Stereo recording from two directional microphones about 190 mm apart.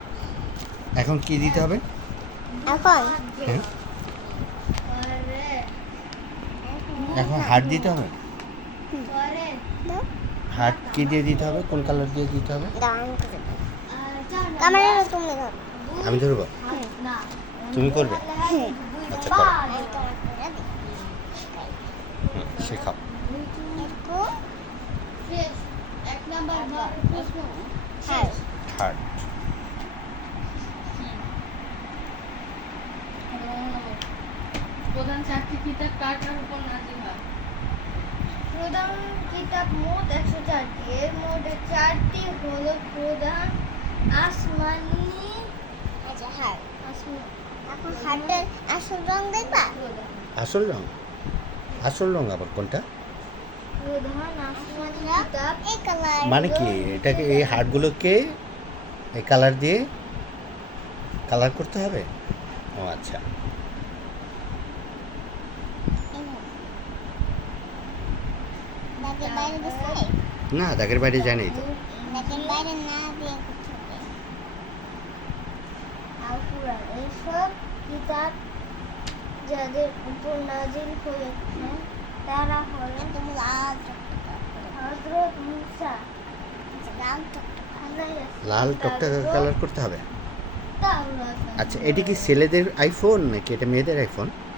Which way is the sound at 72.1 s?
25° right (ahead or behind).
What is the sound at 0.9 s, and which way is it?
Speech, 60° right (ahead or behind).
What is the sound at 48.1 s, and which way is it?
Speech, 10° right (ahead or behind).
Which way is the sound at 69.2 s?
20° right (ahead or behind).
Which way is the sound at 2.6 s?
25° left (ahead or behind).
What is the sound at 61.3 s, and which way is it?
Speech, 15° right (ahead or behind).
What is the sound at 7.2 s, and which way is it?
Speech, 40° right (ahead or behind).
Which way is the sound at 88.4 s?
25° right (ahead or behind).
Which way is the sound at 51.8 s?
25° right (ahead or behind).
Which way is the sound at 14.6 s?
5° left (ahead or behind).